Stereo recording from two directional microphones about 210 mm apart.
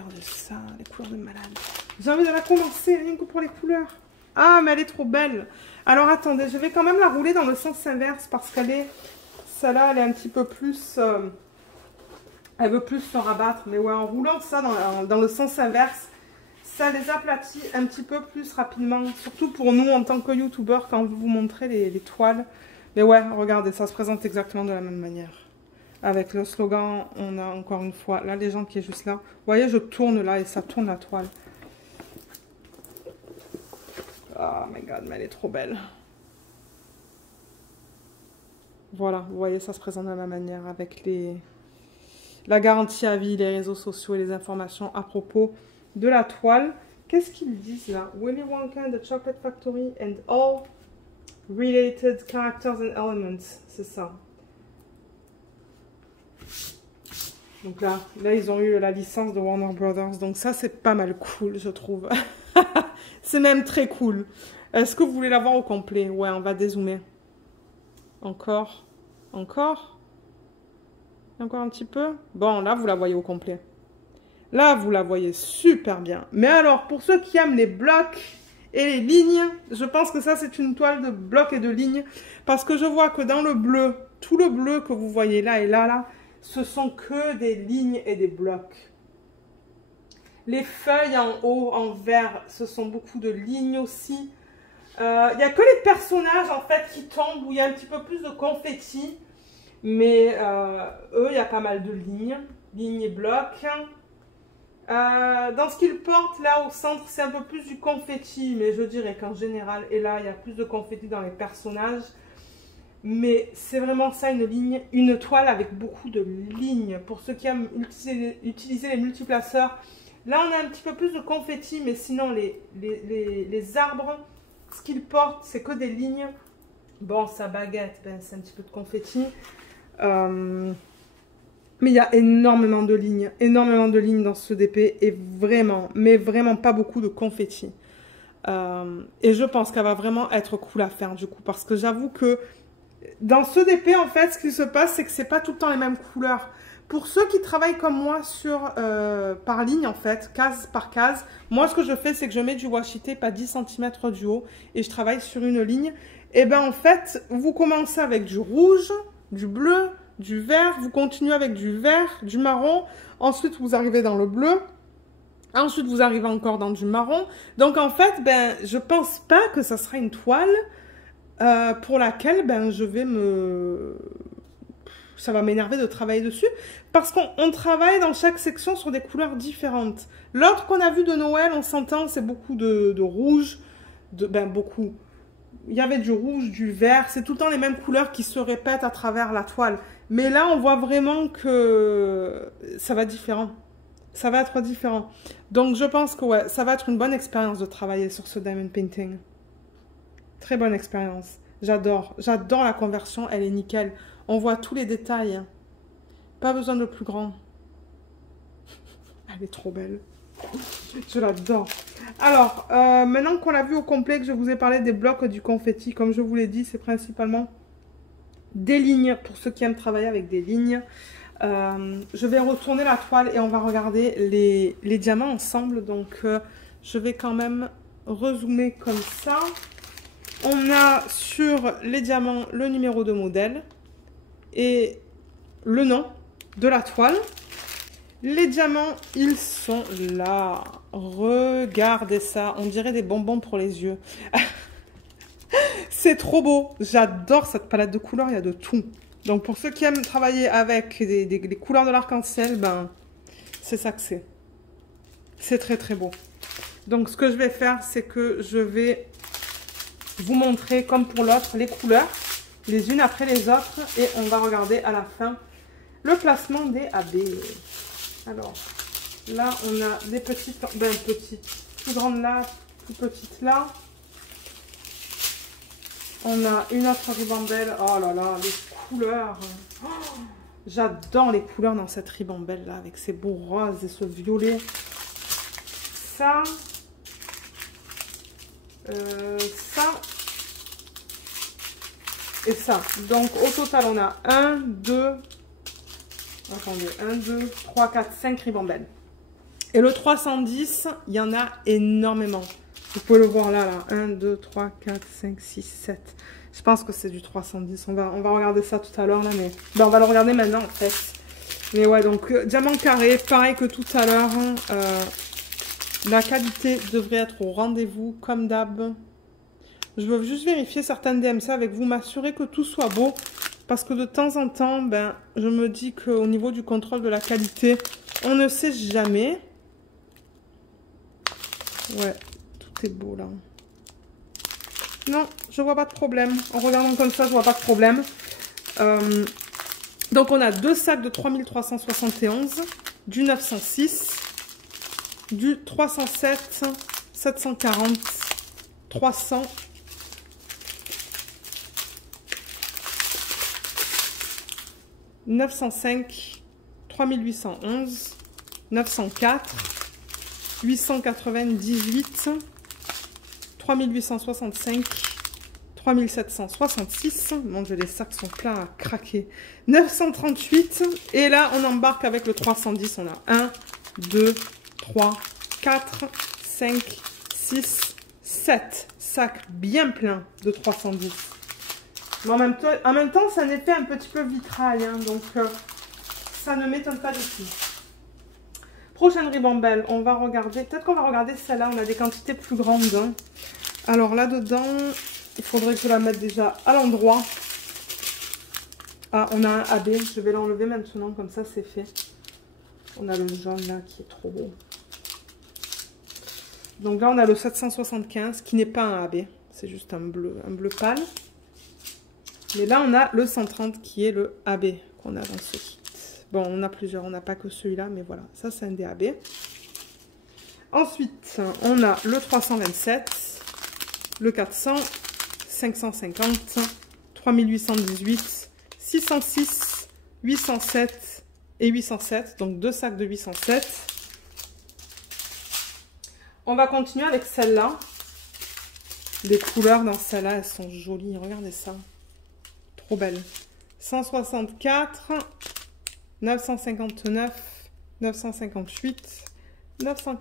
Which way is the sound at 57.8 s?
60° left (ahead or behind).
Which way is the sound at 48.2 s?
55° left (ahead or behind).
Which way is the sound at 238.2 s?
35° left (ahead or behind).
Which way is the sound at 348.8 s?
35° left (ahead or behind).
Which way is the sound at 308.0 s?
55° left (ahead or behind).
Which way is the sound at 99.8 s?
45° left (ahead or behind).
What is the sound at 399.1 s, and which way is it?
Speech, 45° left (ahead or behind).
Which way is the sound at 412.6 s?
60° left (ahead or behind).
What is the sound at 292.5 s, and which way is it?
Speech, 45° left (ahead or behind).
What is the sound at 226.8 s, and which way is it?
A man's voice, 30° left (ahead or behind).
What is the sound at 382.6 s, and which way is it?
Speech, 60° left (ahead or behind).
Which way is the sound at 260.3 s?
50° left (ahead or behind).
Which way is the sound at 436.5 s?
50° left (ahead or behind).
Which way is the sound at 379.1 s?
45° left (ahead or behind).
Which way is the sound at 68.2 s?
25° left (ahead or behind).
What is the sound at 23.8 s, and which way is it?
Speech, 50° left (ahead or behind).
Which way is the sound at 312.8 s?
40° left (ahead or behind).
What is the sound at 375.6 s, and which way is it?
A woman's voice, 40° left (ahead or behind).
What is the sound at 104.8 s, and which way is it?
Speech, 45° left (ahead or behind).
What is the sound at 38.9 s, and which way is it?
Speech, 25° left (ahead or behind).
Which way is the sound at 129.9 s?
55° left (ahead or behind).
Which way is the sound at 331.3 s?
5° left (ahead or behind).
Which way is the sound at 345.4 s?
35° left (ahead or behind).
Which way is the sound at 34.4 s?
55° left (ahead or behind).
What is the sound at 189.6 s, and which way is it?
Speech, 15° left (ahead or behind).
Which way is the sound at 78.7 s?
40° left (ahead or behind).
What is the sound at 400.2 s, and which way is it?
Speech, 60° left (ahead or behind).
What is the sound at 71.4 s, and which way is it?
Speech, 25° left (ahead or behind).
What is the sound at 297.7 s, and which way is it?
Speech, 60° left (ahead or behind).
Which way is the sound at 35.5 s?
35° left (ahead or behind).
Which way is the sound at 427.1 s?
40° left (ahead or behind).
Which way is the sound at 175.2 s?
35° left (ahead or behind).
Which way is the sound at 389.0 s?
55° left (ahead or behind).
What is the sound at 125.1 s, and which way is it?
Speech, 45° left (ahead or behind).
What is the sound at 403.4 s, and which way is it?
Speech, 55° left (ahead or behind).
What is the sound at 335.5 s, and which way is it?
Speech, 40° left (ahead or behind).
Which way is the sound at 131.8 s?
50° left (ahead or behind).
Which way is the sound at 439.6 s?
50° left (ahead or behind).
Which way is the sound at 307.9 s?
55° left (ahead or behind).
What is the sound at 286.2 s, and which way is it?
Speech, 45° left (ahead or behind).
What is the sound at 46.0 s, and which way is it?
Speech, 55° left (ahead or behind).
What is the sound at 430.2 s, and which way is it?
Speech, 40° left (ahead or behind).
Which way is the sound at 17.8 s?
55° left (ahead or behind).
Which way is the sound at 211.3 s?
40° left (ahead or behind).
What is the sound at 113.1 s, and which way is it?
Speech, 45° left (ahead or behind).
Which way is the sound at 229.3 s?
55° left (ahead or behind).